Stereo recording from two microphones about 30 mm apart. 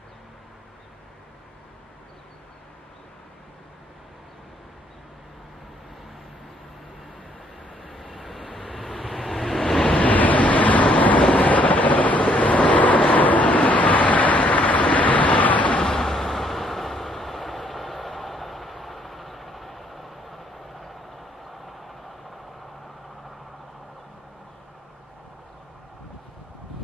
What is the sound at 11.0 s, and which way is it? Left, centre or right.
Vehicle, left.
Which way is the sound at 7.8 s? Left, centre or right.
Centre.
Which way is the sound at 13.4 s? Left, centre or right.
Left.